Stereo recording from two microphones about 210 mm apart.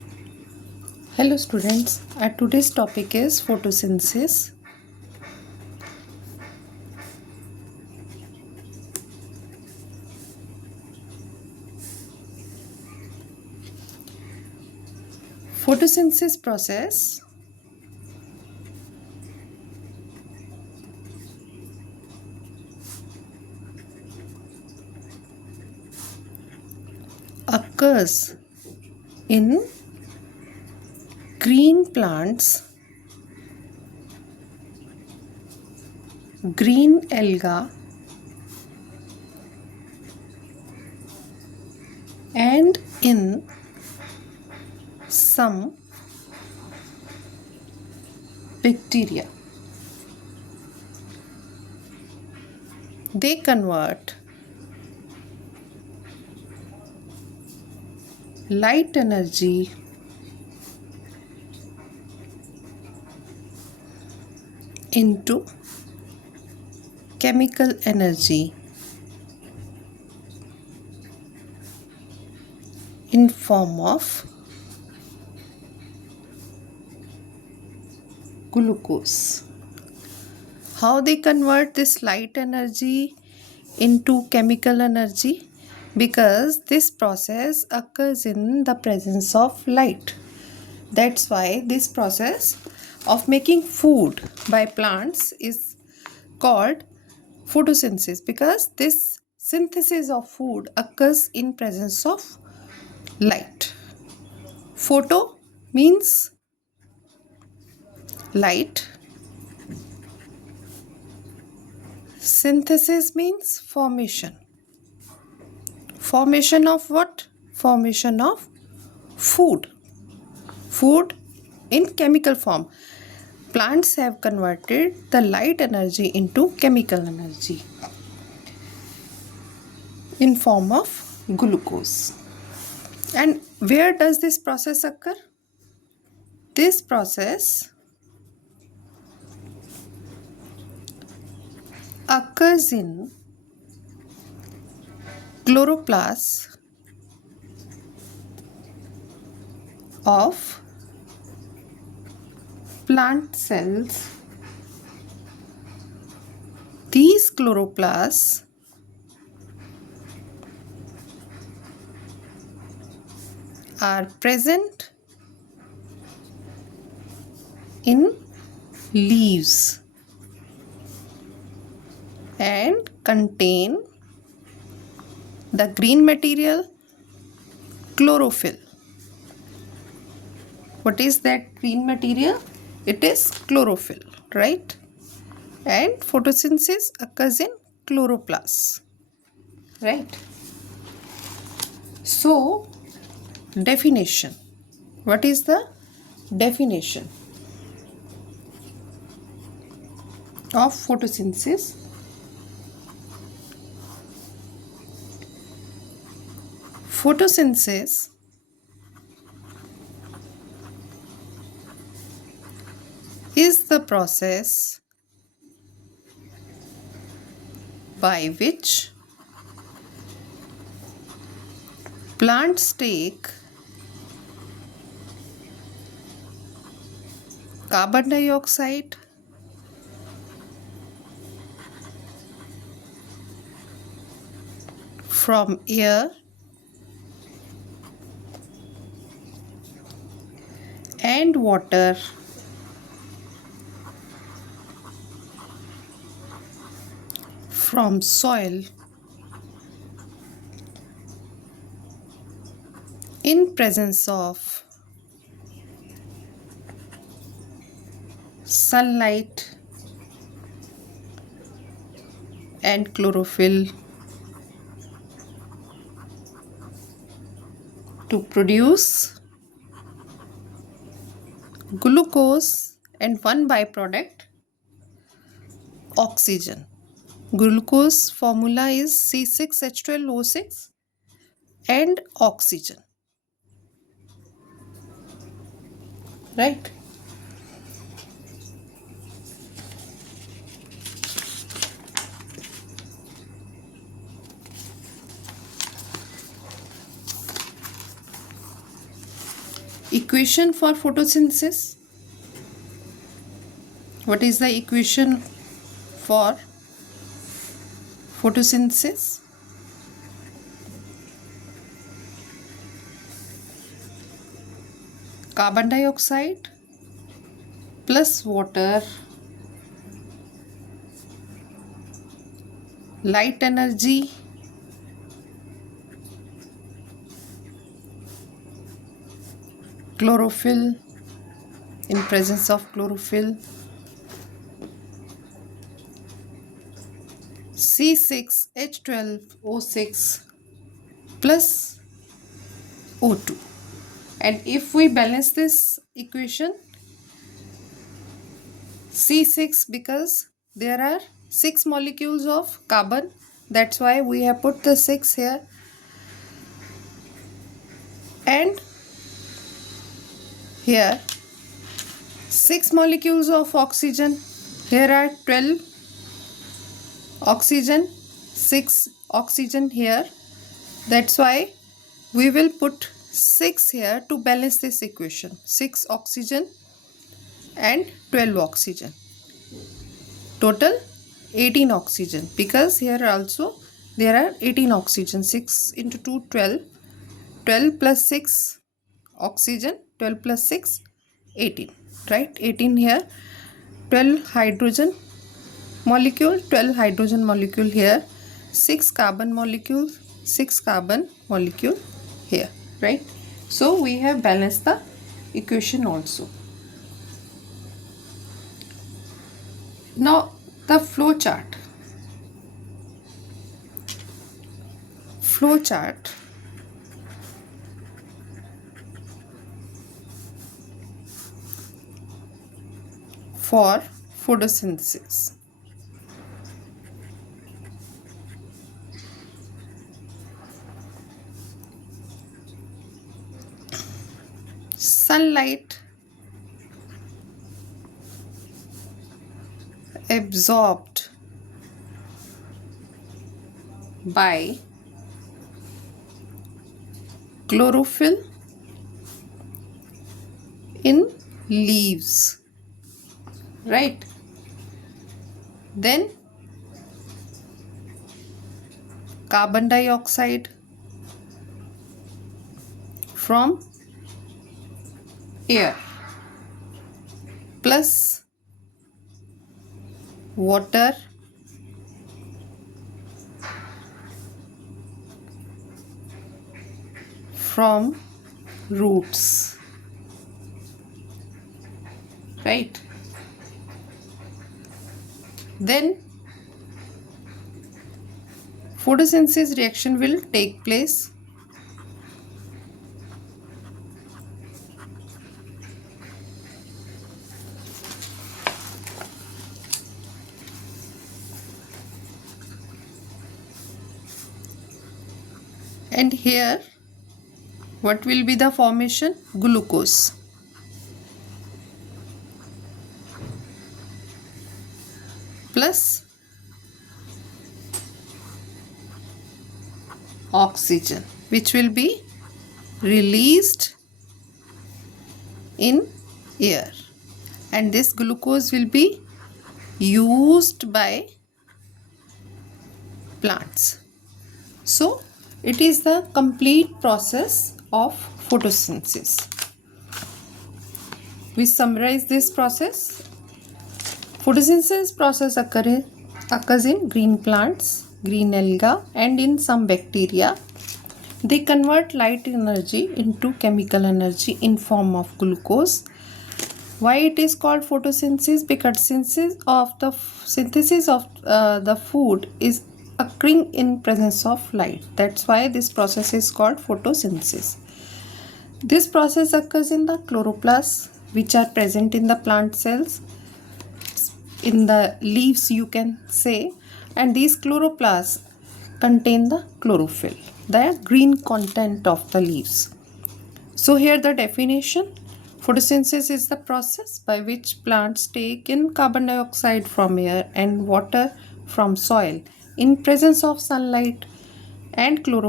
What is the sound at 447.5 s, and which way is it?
Speech, 45° left (ahead or behind).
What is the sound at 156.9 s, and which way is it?
A woman's voice, 55° left (ahead or behind).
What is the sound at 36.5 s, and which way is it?
A woman's voice, 55° left (ahead or behind).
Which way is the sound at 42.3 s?
55° left (ahead or behind).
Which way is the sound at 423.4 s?
45° left (ahead or behind).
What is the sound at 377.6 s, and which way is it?
Speech, 45° left (ahead or behind).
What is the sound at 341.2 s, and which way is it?
Speech, 50° left (ahead or behind).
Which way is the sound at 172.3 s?
55° left (ahead or behind).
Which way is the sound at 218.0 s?
55° left (ahead or behind).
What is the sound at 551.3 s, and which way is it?
Speech, 30° left (ahead or behind).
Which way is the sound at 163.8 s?
50° left (ahead or behind).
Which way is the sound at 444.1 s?
50° left (ahead or behind).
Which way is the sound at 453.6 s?
50° left (ahead or behind).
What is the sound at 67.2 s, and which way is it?
Speech, 55° left (ahead or behind).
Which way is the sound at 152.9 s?
55° left (ahead or behind).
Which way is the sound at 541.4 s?
30° left (ahead or behind).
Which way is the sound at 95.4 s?
40° left (ahead or behind).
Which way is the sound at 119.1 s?
55° left (ahead or behind).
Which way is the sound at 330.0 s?
60° left (ahead or behind).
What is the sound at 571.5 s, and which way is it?
Speech, 30° left (ahead or behind).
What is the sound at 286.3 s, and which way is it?
Speech, 20° left (ahead or behind).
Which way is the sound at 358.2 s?
40° left (ahead or behind).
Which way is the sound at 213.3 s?
55° left (ahead or behind).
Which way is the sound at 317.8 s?
60° left (ahead or behind).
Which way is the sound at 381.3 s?
50° left (ahead or behind).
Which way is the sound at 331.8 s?
55° left (ahead or behind).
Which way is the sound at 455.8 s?
45° left (ahead or behind).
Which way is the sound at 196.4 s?
25° left (ahead or behind).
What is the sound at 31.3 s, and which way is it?
A woman's voice, 55° left (ahead or behind).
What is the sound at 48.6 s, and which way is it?
Speech, 60° left (ahead or behind).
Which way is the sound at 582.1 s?
35° left (ahead or behind).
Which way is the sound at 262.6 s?
55° left (ahead or behind).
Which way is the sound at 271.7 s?
55° left (ahead or behind).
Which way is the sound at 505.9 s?
50° left (ahead or behind).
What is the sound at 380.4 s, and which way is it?
Speech, 45° left (ahead or behind).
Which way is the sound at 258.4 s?
55° left (ahead or behind).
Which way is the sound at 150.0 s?
60° left (ahead or behind).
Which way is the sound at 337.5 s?
50° left (ahead or behind).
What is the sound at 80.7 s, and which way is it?
A woman's voice, 55° left (ahead or behind).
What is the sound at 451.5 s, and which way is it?
Speech, 45° left (ahead or behind).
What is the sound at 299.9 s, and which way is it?
Speech, 50° left (ahead or behind).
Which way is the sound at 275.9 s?
55° left (ahead or behind).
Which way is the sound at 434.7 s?
50° left (ahead or behind).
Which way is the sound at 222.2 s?
55° left (ahead or behind).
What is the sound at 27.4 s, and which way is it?
A woman's voice, 55° left (ahead or behind).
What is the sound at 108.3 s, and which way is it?
A woman's voice, 50° left (ahead or behind).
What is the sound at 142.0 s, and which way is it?
A woman's voice, 50° left (ahead or behind).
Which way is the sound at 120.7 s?
55° left (ahead or behind).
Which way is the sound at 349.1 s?
50° left (ahead or behind).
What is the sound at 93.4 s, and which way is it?
Speech, 35° left (ahead or behind).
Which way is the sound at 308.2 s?
55° left (ahead or behind).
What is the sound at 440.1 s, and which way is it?
Speech, 45° left (ahead or behind).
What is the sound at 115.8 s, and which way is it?
Speech, 55° left (ahead or behind).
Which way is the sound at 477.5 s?
45° left (ahead or behind).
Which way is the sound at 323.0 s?
55° left (ahead or behind).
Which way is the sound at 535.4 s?
30° left (ahead or behind).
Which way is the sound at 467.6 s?
45° left (ahead or behind).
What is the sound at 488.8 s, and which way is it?
Speech, 45° left (ahead or behind).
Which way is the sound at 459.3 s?
45° left (ahead or behind).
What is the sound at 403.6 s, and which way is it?
Speech, 45° left (ahead or behind).